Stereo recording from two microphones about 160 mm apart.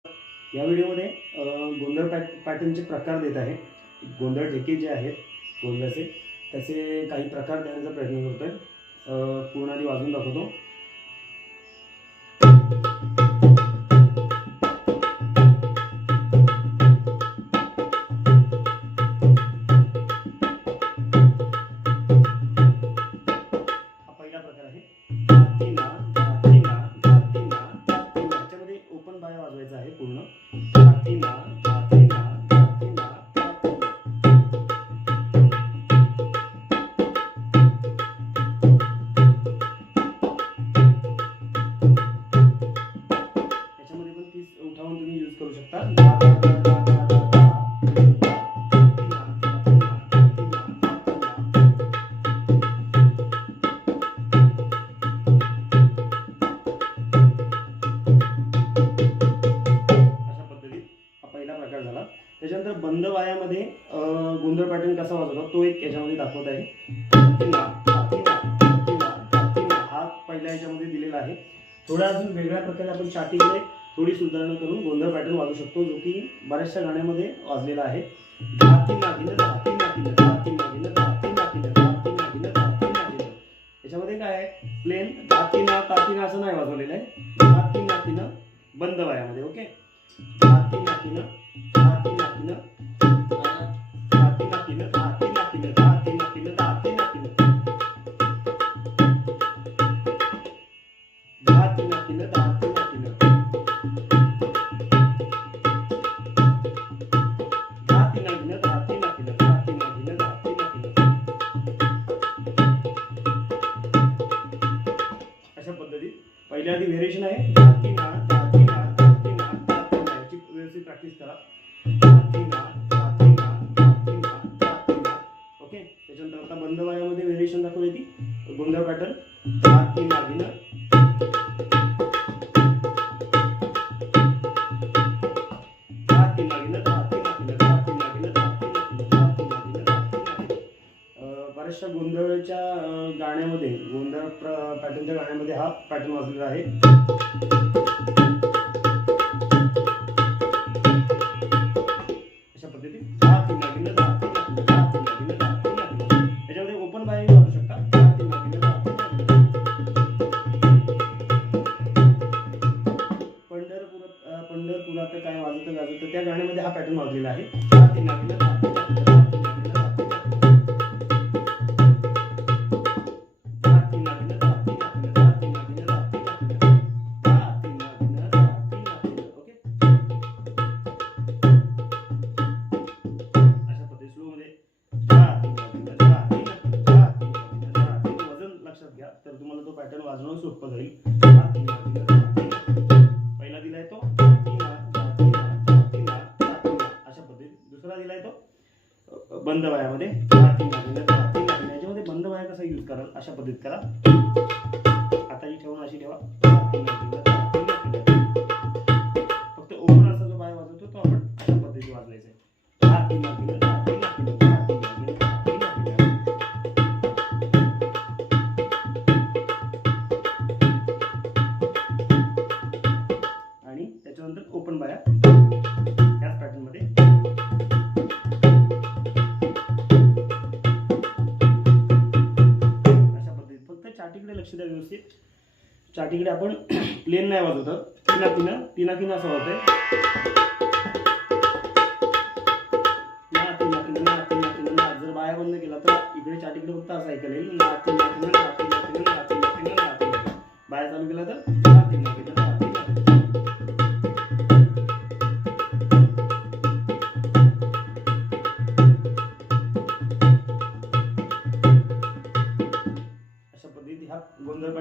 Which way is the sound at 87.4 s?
15° right (ahead or behind).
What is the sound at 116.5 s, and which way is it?
Tabla, 10° right (ahead or behind).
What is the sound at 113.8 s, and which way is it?
Music, 15° right (ahead or behind).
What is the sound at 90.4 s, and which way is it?
Tabla, 15° right (ahead or behind).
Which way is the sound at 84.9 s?
15° right (ahead or behind).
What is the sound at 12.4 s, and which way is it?
Music, 15° right (ahead or behind).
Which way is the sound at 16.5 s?
15° right (ahead or behind).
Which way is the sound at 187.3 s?
15° right (ahead or behind).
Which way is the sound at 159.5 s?
15° right (ahead or behind).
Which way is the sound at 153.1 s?
15° right (ahead or behind).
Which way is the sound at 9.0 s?
15° right (ahead or behind).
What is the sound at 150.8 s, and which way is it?
Tabla, 15° right (ahead or behind).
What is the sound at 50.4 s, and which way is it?
Music, 15° right (ahead or behind).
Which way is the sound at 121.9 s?
15° right (ahead or behind).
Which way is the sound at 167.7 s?
15° right (ahead or behind).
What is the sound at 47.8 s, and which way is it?
Tabla, 15° right (ahead or behind).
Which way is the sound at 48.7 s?
15° right (ahead or behind).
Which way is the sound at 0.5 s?
10° right (ahead or behind).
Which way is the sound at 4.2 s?
15° right (ahead or behind).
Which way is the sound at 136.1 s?
15° right (ahead or behind).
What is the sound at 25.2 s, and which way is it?
Music, 15° right (ahead or behind).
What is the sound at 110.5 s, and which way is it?
Tabla, 15° right (ahead or behind).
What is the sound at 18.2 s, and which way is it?
Music, 15° right (ahead or behind).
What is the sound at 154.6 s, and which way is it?
Tabla, 15° right (ahead or behind).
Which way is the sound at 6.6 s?
15° right (ahead or behind).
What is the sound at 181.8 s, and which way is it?
Music, 15° right (ahead or behind).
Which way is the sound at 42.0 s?
15° right (ahead or behind).